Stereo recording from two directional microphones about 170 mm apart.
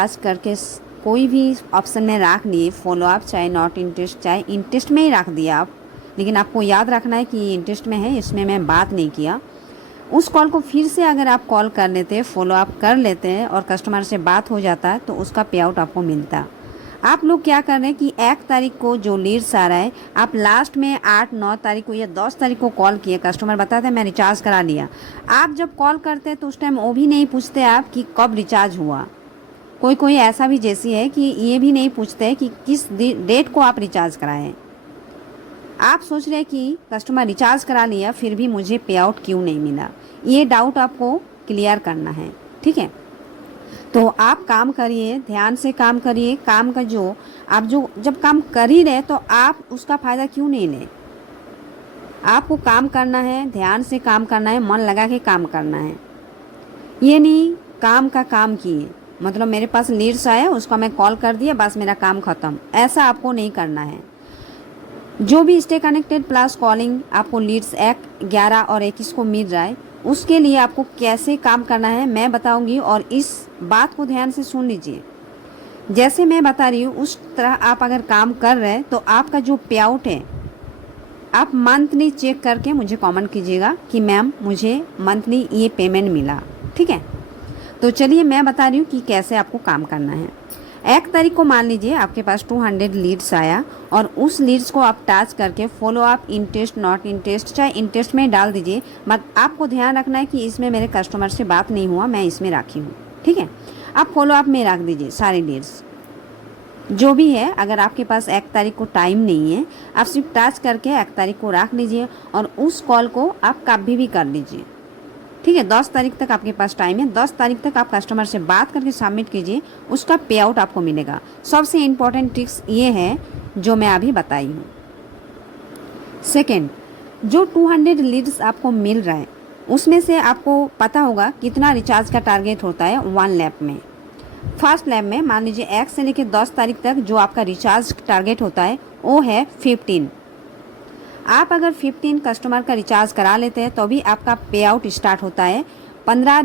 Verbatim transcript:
आज करके कोई भी ऑप्शन में रख लिए फॉलो अप, चाहे नॉट इंटरेस्ट, चाहे इंटरेस्ट में ही रख दिया आप, लेकिन आपको याद रखना है कि इंटरेस्ट में है, इसमें मैं बात नहीं किया। उस कॉल को फिर से अगर आप कॉल कर लेते हैं, फॉलो अप कर लेते हैं और कस्टमर से बात हो जाता है तो उसका पे आउट आपको मिलता है। आप लोग क्या कर रहे हैं कि एक तारीख को जो लीड्स आ रहा है, आप लास्ट में आठ नौ तारीख को या दस तारीख को कॉल किए, कस्टमर बताते हैं मैं रिचार्ज करा लिया। आप जब कॉल करते हैं तो उस टाइम वो भी नहीं पूछते आप कि कब रिचार्ज हुआ। कोई कोई ऐसा भी जैसी है कि ये भी नहीं पूछते कि किस डेट को आप रिचार्ज कराएं। आप सोच रहे हैं कि कस्टमर रिचार्ज करा लिया फिर भी मुझे पे आउट क्यों नहीं मिला, ये डाउट आपको क्लियर करना है, ठीक है। तो आप काम करिए, ध्यान से काम करिए। काम का जो आप जो जब काम कर ही रहे तो आप उसका फ़ायदा क्यों नहीं लें। आपको काम करना है, ध्यान से काम करना है, मन लगा के काम करना है। ये नहीं काम का काम किए, मतलब मेरे पास लीड्स आया उसका मैं कॉल कर दिया बस मेरा काम ख़त्म, ऐसा आपको नहीं करना है। जो भी स्टे कनेक्टेड प्लस कॉलिंग आपको लीड्स एक ग्यारह और इक्कीस को मिल रहा है, उसके लिए आपको कैसे काम करना है मैं बताऊंगी और इस बात को ध्यान से सुन लीजिए। जैसे मैं बता रही हूँ उस तरह आप अगर काम कर रहे हैं तो आपका जो पे आउट है आप मंथली चेक करके मुझे कमेंट कीजिएगा कि मैम मुझे मंथली ये पेमेंट मिला, ठीक है। तो चलिए मैं बता रही हूँ कि कैसे आपको काम करना है। एक तारीख को मान लीजिए आपके पास दो सौ लीड्स आया और उस लीड्स को आप टच करके follow up, interest, not interest, चाहे इंटरेस्ट में डाल दीजिए, बट आपको ध्यान रखना है कि इसमें मेरे कस्टमर से बात नहीं हुआ, मैं इसमें रखी हूँ, ठीक है। आप फॉलो अप में रख दीजिए सारे लीड्स जो भी है। अगर आपके पास एक तारीख को टाइम नहीं है, आप सिर्फ टच करके एक तारीख को रख लीजिए और उस कॉल को आप कभी भी कर लीजिए, ठीक है। दस तारीख तक आपके पास टाइम है, दस तारीख तक आप कस्टमर से बात करके सबमिट कीजिए, उसका पे आउट आपको मिलेगा। सबसे इम्पॉर्टेंट ट्रिक्स ये है जो मैं अभी बताई हूँ। सेकेंड, जो दो सौ लीड्स आपको मिल रहा है उसमें से आपको पता होगा कितना रिचार्ज का टारगेट होता है वन लैब में। फर्स्ट लैब में मान लीजिए एक से लेकर दस तारीख तक जो आपका रिचार्ज टारगेट होता है वो है फिफ्टीन। आप अगर फिफ्टीन कस्टमर का रिचार्ज करा लेते हैं तो भी आपका पे आउट स्टार्ट होता है पंद्रह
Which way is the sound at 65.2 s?
40° right (ahead or behind).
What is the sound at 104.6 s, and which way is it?
A woman's voice, 40° right (ahead or behind).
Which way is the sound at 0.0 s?
45° right (ahead or behind).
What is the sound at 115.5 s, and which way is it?
A woman's voice, 45° right (ahead or behind).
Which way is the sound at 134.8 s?
45° right (ahead or behind).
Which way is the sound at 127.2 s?
35° right (ahead or behind).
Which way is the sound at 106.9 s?
40° right (ahead or behind).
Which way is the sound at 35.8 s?
50° right (ahead or behind).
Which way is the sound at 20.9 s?
55° right (ahead or behind).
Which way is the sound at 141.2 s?
40° right (ahead or behind).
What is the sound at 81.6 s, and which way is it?
A woman's voice, 45° right (ahead or behind).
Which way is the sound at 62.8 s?
45° right (ahead or behind).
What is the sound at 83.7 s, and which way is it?
A woman's voice, 45° right (ahead or behind).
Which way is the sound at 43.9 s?
45° right (ahead or behind).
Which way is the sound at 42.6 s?
45° right (ahead or behind).